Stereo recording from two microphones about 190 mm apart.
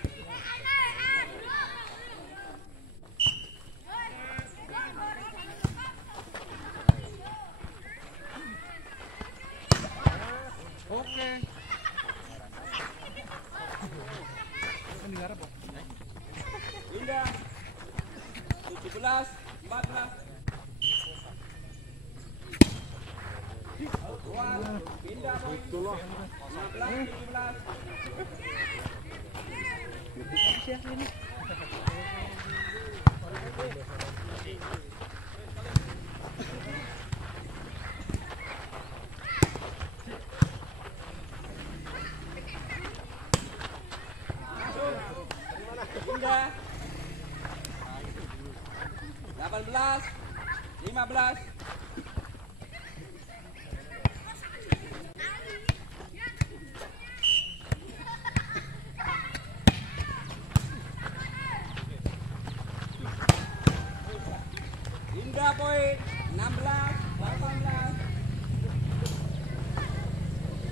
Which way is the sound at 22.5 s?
60° left (ahead or behind).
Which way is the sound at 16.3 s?
45° left (ahead or behind).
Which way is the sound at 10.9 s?
60° left (ahead or behind).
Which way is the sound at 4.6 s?
50° left (ahead or behind).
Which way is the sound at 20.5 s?
60° left (ahead or behind).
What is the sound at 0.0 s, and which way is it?
Children playing, 50° left (ahead or behind).